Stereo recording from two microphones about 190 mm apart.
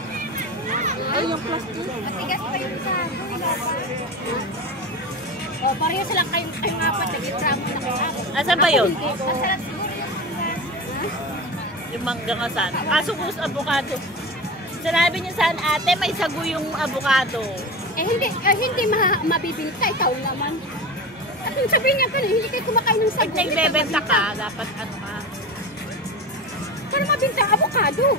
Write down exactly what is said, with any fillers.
Ay, yung plastic. Matigas pa yung sabo. O, pareho sila kayong kayong apat. Nag-itramo na kayo. Asan ba yun? Masarap siguro yung mangga. Yung mangga nga saan? Kaso kung avocado. Sinabi niya saan ate, may sago yung avocado. Eh hindi, eh, hindi ma mabibili ka. Ikaw naman. At yung sabihin niya gano'n, hindi kayo kumakain ng sago. Pag nagbebenta ka, dapat ano ka. Para mabinta avocado.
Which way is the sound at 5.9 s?
50° left (ahead or behind).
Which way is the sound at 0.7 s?
40° right (ahead or behind).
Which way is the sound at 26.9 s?
50° left (ahead or behind).